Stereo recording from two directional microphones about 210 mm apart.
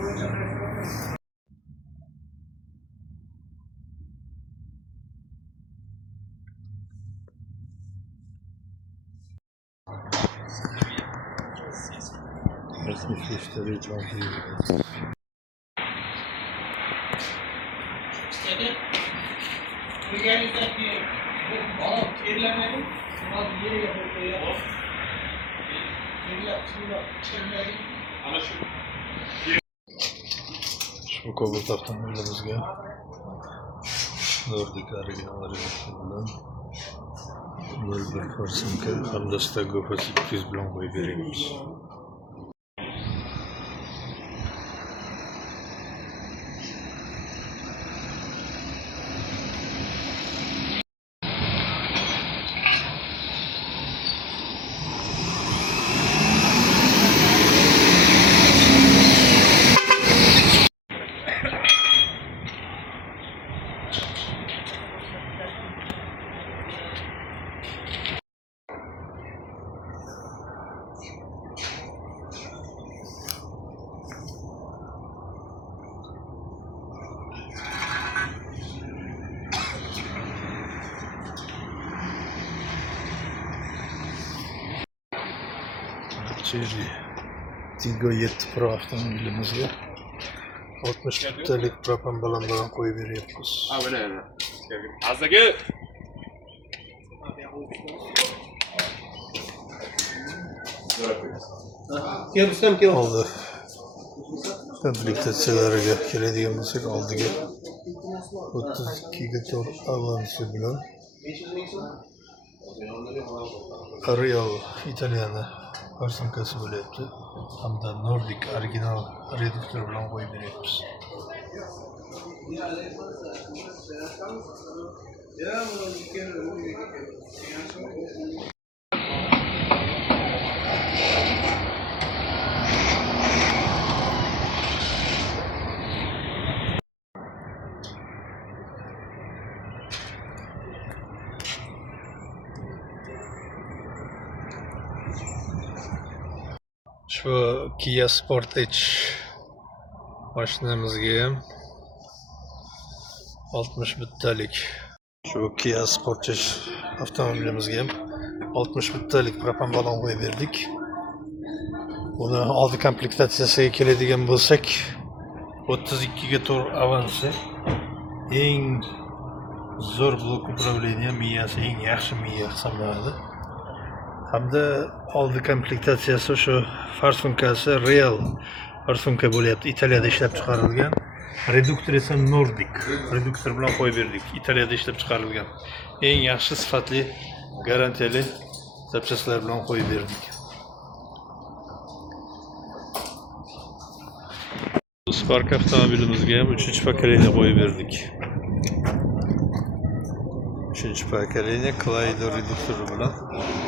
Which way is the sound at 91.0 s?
Centre (ahead or behind).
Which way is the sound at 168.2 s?
15° left (ahead or behind).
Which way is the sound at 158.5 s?
5° left (ahead or behind).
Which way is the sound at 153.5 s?
5° right (ahead or behind).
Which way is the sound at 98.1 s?
55° right (ahead or behind).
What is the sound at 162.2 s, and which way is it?
Speech, 5° right (ahead or behind).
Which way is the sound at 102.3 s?
50° right (ahead or behind).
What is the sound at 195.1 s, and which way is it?
Speech, centre (ahead or behind).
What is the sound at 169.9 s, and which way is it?
Speech, 10° left (ahead or behind).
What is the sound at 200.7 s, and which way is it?
Speech, centre (ahead or behind).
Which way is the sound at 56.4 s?
40° right (ahead or behind).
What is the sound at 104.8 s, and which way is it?
Speech, 5° left (ahead or behind).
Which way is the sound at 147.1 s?
Centre (ahead or behind).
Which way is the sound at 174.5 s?
Centre (ahead or behind).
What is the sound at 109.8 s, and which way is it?
Speech, 15° left (ahead or behind).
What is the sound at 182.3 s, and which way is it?
Speech, centre (ahead or behind).